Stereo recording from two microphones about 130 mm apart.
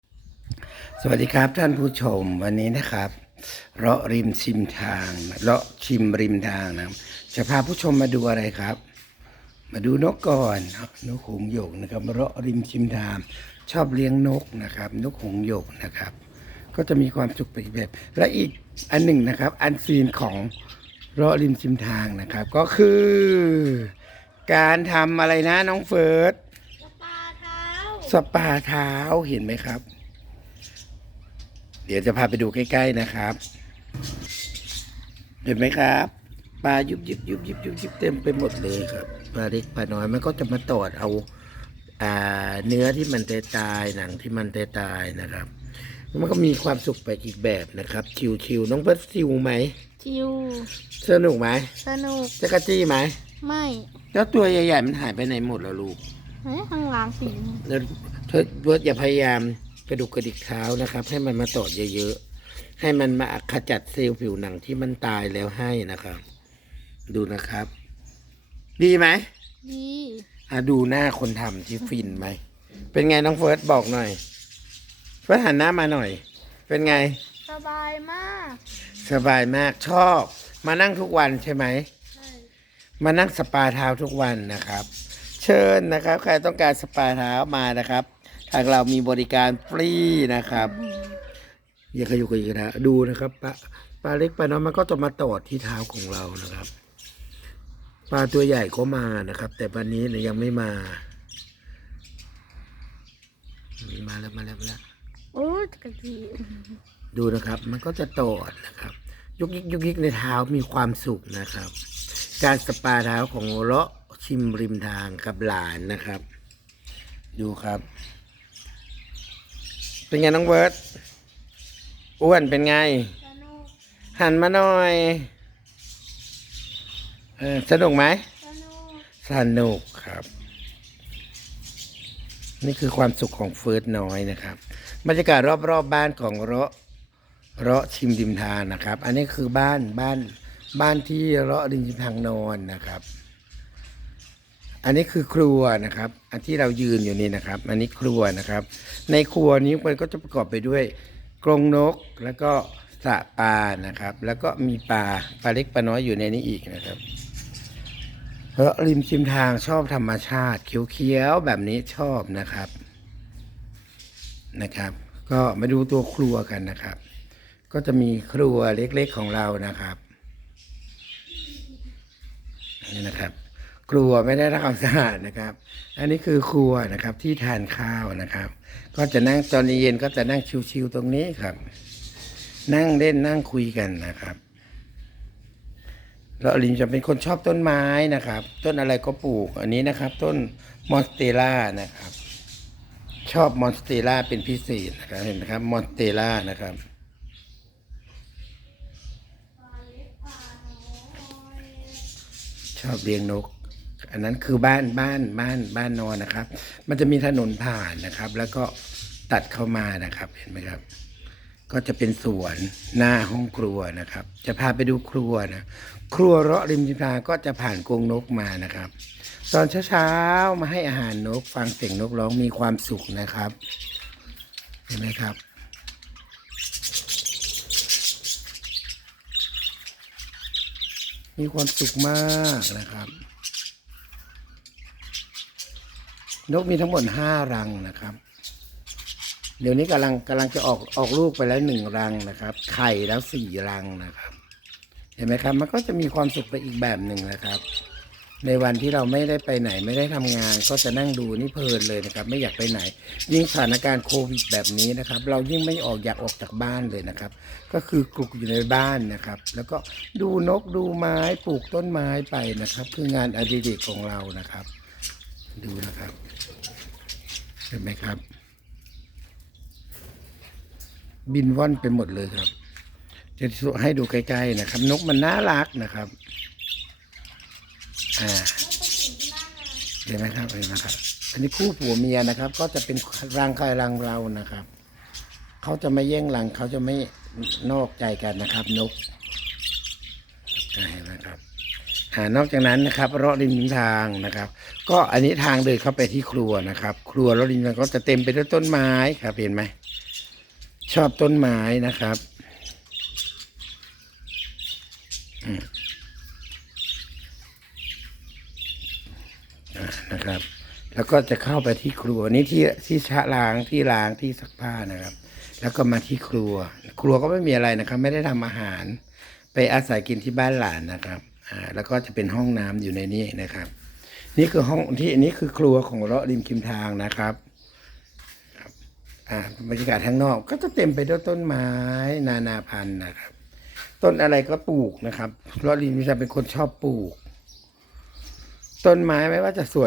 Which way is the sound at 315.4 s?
Centre (ahead or behind).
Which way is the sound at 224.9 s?
35° right (ahead or behind).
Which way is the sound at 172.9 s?
15° right (ahead or behind).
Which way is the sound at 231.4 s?
40° right (ahead or behind).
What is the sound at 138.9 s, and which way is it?
Speech, 25° right (ahead or behind).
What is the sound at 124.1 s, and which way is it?
Speech, 5° left (ahead or behind).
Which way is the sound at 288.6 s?
45° right (ahead or behind).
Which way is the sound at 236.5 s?
35° right (ahead or behind).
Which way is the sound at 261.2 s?
45° right (ahead or behind).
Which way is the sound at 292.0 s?
10° right (ahead or behind).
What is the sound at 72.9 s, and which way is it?
A man's voice, centre (ahead or behind).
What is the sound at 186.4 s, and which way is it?
Speech, 10° left (ahead or behind).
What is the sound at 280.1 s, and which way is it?
Speech, 25° right (ahead or behind).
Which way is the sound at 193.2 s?
5° left (ahead or behind).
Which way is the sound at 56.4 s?
25° right (ahead or behind).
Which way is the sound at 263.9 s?
30° right (ahead or behind).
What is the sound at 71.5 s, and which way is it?
Speech, 5° right (ahead or behind).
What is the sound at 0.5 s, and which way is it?
Speech, 5° left (ahead or behind).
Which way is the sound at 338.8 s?
10° right (ahead or behind).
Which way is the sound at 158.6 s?
20° left (ahead or behind).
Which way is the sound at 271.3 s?
15° right (ahead or behind).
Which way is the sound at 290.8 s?
20° right (ahead or behind).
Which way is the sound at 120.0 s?
Centre (ahead or behind).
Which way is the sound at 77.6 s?
25° left (ahead or behind).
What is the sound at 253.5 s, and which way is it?
Speech, 25° right (ahead or behind).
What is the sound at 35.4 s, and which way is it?
Speech, 10° right (ahead or behind).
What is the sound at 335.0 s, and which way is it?
Speech, 5° right (ahead or behind).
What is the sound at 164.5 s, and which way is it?
Speech, 5° right (ahead or behind).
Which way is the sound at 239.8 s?
45° right (ahead or behind).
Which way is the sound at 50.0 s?
25° right (ahead or behind).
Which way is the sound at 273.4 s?
5° left (ahead or behind).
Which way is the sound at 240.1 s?
35° right (ahead or behind).